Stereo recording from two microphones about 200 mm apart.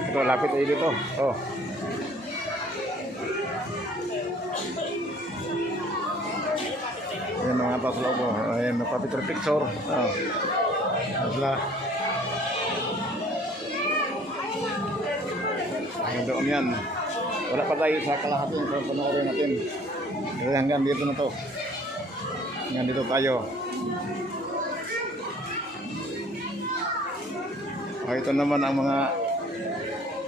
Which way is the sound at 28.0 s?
Centre (ahead or behind).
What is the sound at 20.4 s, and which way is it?
Speech, 15° right (ahead or behind).